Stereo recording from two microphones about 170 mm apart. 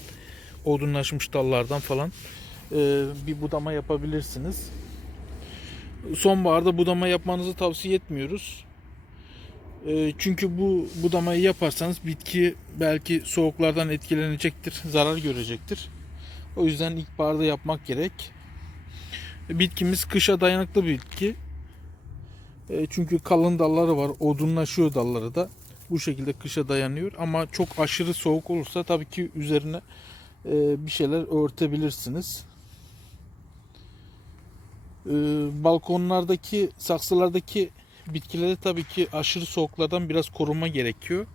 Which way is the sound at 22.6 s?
10° right (ahead or behind).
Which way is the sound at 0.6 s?
Centre (ahead or behind).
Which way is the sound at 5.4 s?
15° right (ahead or behind).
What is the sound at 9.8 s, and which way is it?
Speech, 5° right (ahead or behind).